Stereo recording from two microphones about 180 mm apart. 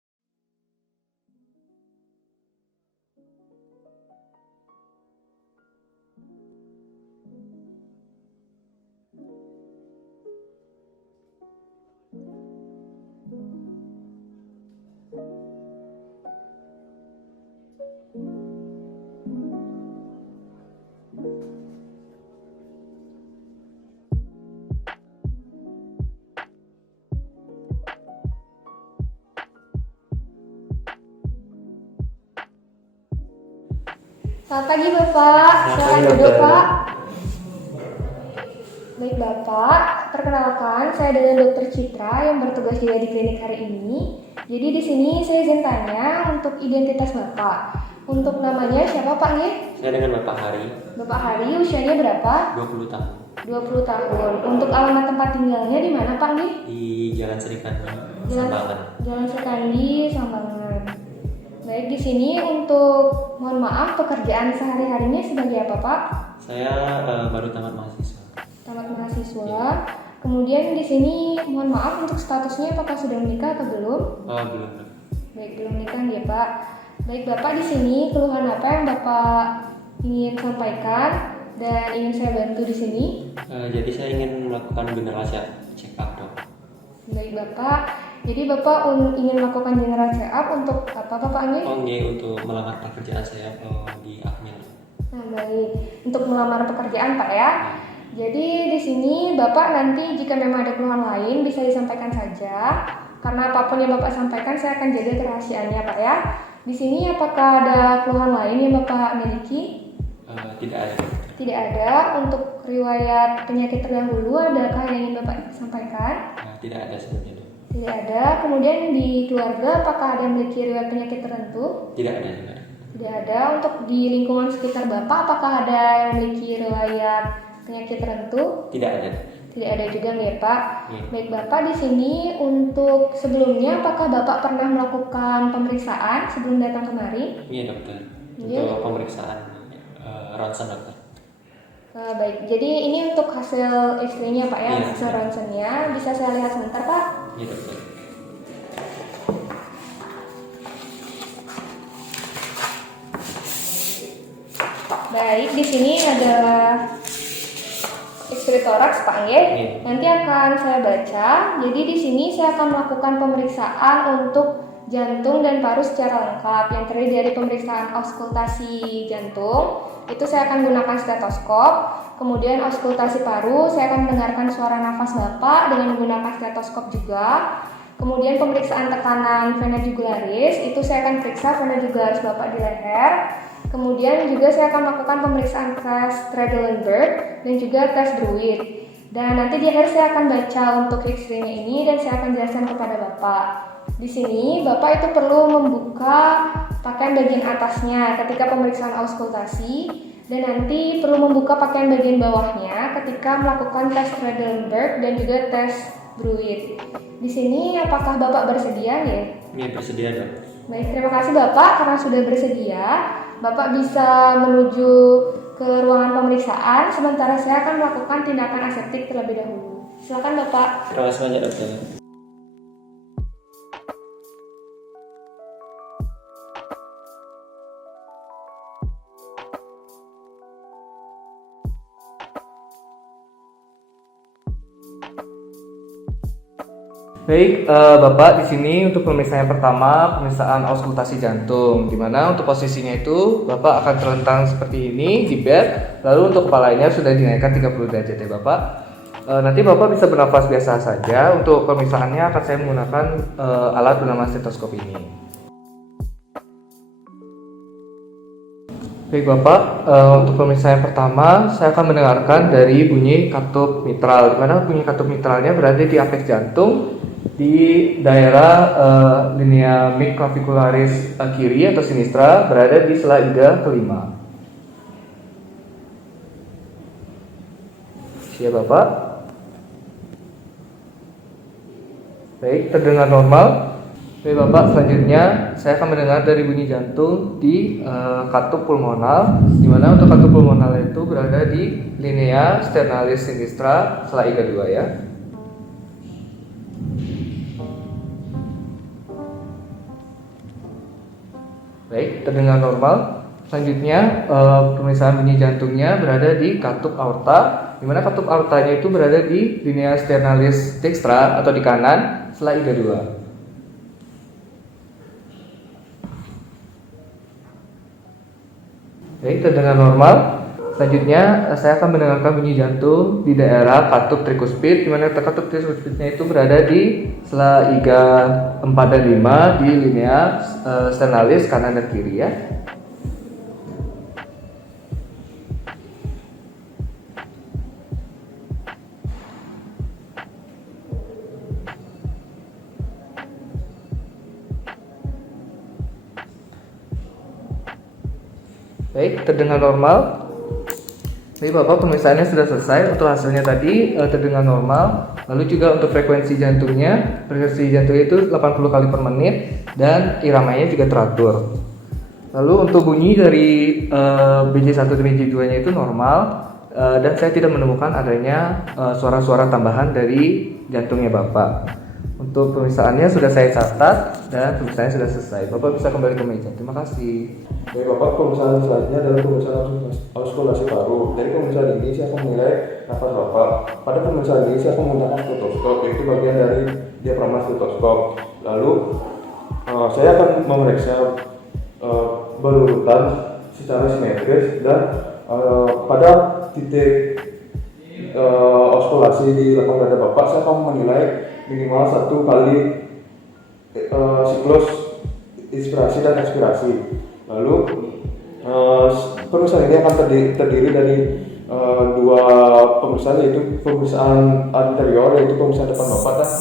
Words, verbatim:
Selamat pagi Bapak, silakan duduk Pak. Baik Bapak, perkenalkan saya dengan Dokter Citra yang bertugas juga di klinik hari ini. Jadi di sini saya izin tanya untuk identitas Bapak. Untuk namanya siapa Pak nih? Saya dengan Bapak Hari. Bapak Hari, usianya berapa? dua puluh tahun. dua puluh tahun. Untuk alamat tempat tinggalnya di mana Pak nih? Di Jalan Serikandi, Sambangan. Jalan Serikandi, Sambangan. Baik, di sini untuk mohon maaf pekerjaan sehari-harinya sebagai apa Pak? Saya uh, baru tamat mahasiswa. Tamat mahasiswa. Ya. Kemudian di sini mohon maaf untuk statusnya apakah sudah menikah atau belum? Oh, belum. Baik, belum menikah ya Pak. Baik Bapak, di sini keluhan apa yang Bapak ingin sampaikan dan ingin saya bantu di sini? Uh, jadi saya ingin melakukan general check up dok. Baik Bapak. Jadi Bapak un- ingin melakukan general check up untuk apa Bapak ini? Oh iya, untuk melamar pekerjaan saya oh, di Akmil. Nah baik, untuk melamar pekerjaan Pak ya. Nah. Jadi di sini Bapak nanti jika memang ada keluhan lain bisa disampaikan saja. Karena apapun yang Bapak sampaikan saya akan jaga kerahasiaannya Pak ya. Di sini apakah ada keluhan lain yang Bapak miliki? Uh, tidak ada. Tidak ada. Untuk riwayat penyakit terdahulu adakah yang ingin Bapak sampaikan? Uh, tidak ada sebenarnya. Tidak ada. Kemudian di keluarga apakah ada yang memiliki riwayat penyakit tertentu? Tidak ada juga. Tidak ada. Untuk di lingkungan sekitar Bapak apakah ada yang memiliki riwayat penyakit tertentu? Tidak ada. Tidak ada juga ya Pak. Ya. Baik Bapak, di sini untuk sebelumnya apakah Bapak pernah melakukan pemeriksaan sebelum datang kemari? Iya dokter. Ya. Untuk pemeriksaan uh, ronsen dokter. Uh, baik. Jadi ini untuk hasil X-ray-nya Pak ya, ya hasil ronsennya. Bisa saya lihat sebentar Pak? Iya dokter. Baik, di sini adalah X-ray toraks Pak ya. Nanti akan saya baca. Jadi di sini saya akan melakukan pemeriksaan untuk jantung dan paru secara lengkap. Yang terdiri dari pemeriksaan auskultasi jantung, itu saya akan gunakan stetoskop. Kemudian auskultasi paru, saya akan mendengarkan suara nafas Bapak dengan menggunakan stetoskop juga. Kemudian pemeriksaan tekanan vena jugularis, itu saya akan periksa vena jugularis Bapak di leher. Kemudian juga saya akan melakukan pemeriksaan tes Trendelenburg dan juga tes Druid. Dan nanti di akhir saya akan baca untuk X-ray-nya ini dan saya akan jelaskan kepada Bapak. Di sini Bapak itu perlu membuka pakaian bagian atasnya ketika pemeriksaan auskultasi dan nanti perlu membuka pakaian bagian bawahnya ketika melakukan tes Trendelenburg dan juga tes Druid. Di sini apakah Bapak bersedia ya? Iya, bersedia dok. Baik, terima kasih Bapak karena sudah bersedia. Bapak bisa menuju ke ruangan pemeriksaan sementara saya akan melakukan tindakan aseptik terlebih dahulu. Silakan Bapak. Terima kasih banyak dokter. Baik, uh, Bapak, di sini untuk pemeriksaan yang pertama, pemeriksaan auskultasi jantung, di mana untuk posisinya itu Bapak akan terlentang seperti ini di bed, lalu untuk kepalanya sudah dinaikkan tiga puluh derajat ya Bapak. Uh, nanti Bapak bisa bernafas biasa saja. Untuk pemeriksaannya akan saya menggunakan uh, alat bernama stetoskop ini. Baik Bapak, uh, untuk pemeriksaan yang pertama saya akan mendengarkan dari bunyi katup mitral, di mana bunyi katup mitralnya berada di apeks jantung, di daerah uh, linea mid clavicularis uh, kiri atau sinistra, berada di sela iga kelima. Siap Bapak? Baik, terdengar normal. Baik Bapak, selanjutnya saya akan mendengar dari bunyi jantung di uh, katup pulmonal, di mana untuk katup pulmonal itu berada di linea sternalis sinistra sela iga dua ya. Baik, terdengar normal. Selanjutnya uh, pemeriksaan bunyi jantungnya berada di katup aorta, di mana katup aortanya itu berada di linea sternalis dextra atau di kanan sela iga dua. Baik, terdengar normal. Selanjutnya saya akan mendengarkan bunyi jantung di daerah katup trikuspid, di mana katup trikuspidnya itu berada di sela iga empat dan lima di linea uh, sternalis kanan dan kiri ya. Baik, terdengar normal. Baik Bapak, pemeriksaannya sudah selesai. Untuk hasilnya tadi uh, terdengar normal. Lalu juga untuk frekuensi jantungnya, frekuensi jantungnya itu delapan puluh kali per menit dan iramanya juga teratur. Lalu untuk bunyi dari uh, B J satu dan B J dua nya itu normal, uh, dan saya tidak menemukan adanya uh, suara-suara tambahan dari jantungnya Bapak. Untuk pemeriksaannya sudah saya catat dan pemeriksaannya sudah selesai. Bapak bisa kembali ke meja. Terima kasih. Baik Bapak, pemeriksaan selanjutnya adalah pemeriksaan auskultasi paru. Dari pemeriksaan ini saya akan menilai nafas Bapak. Pada pemeriksaan ini saya akan menggunakan stetoskop, yaitu bagian dari diafragma stetoskop. Lalu uh, saya akan memeriksa uh, berurutan secara simetris dan uh, pada titik uh, auskultasi di lapang dada Bapak saya akan menilai minimal satu kali uh, siklus inspirasi dan ekspirasi. Lalu uh, pemeriksaan ini akan terdiri, terdiri dari uh, dua pemeriksaan, yaitu pemeriksaan anterior, yaitu pemeriksaan depan Bapak, dan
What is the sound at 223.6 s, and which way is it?
Music, centre (ahead or behind).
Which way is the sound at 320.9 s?
5° left (ahead or behind).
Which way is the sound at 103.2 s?
20° left (ahead or behind).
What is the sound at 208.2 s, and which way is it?
A woman's voice, 25° left (ahead or behind).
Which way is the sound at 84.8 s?
35° right (ahead or behind).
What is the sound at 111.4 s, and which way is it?
A woman's voice, 25° left (ahead or behind).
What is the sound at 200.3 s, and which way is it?
A woman's voice, 25° left (ahead or behind).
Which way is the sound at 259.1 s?
Centre (ahead or behind).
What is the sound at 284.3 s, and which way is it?
Speech, centre (ahead or behind).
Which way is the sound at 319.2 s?
Centre (ahead or behind).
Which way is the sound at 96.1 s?
20° left (ahead or behind).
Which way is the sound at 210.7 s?
25° left (ahead or behind).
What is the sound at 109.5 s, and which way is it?
A woman's voice, 20° left (ahead or behind).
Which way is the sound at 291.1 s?
Centre (ahead or behind).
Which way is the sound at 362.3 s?
20° left (ahead or behind).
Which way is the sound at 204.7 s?
25° left (ahead or behind).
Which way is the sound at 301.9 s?
5° right (ahead or behind).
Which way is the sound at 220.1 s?
30° left (ahead or behind).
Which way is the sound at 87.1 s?
20° left (ahead or behind).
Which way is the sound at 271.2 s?
10° right (ahead or behind).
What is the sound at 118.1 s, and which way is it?
A woman's voice, 20° left (ahead or behind).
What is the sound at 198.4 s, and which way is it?
A woman's voice, 25° left (ahead or behind).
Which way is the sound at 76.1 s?
25° left (ahead or behind).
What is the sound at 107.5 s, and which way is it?
A woman's voice, 20° left (ahead or behind).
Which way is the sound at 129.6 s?
25° left (ahead or behind).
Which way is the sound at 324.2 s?
Centre (ahead or behind).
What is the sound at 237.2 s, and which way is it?
Speech, 10° left (ahead or behind).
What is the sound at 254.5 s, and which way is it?
Speech, centre (ahead or behind).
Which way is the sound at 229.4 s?
Centre (ahead or behind).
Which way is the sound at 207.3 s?
20° left (ahead or behind).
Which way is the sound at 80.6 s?
25° left (ahead or behind).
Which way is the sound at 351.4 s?
20° left (ahead or behind).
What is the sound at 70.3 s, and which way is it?
A woman's voice, 20° left (ahead or behind).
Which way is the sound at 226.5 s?
Centre (ahead or behind).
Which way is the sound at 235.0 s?
Centre (ahead or behind).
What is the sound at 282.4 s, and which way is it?
A man's voice, 10° right (ahead or behind).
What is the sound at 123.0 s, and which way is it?
A woman's voice, 20° left (ahead or behind).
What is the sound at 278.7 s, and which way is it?
A man's voice, 10° right (ahead or behind).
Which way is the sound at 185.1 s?
20° left (ahead or behind).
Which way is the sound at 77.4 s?
25° left (ahead or behind).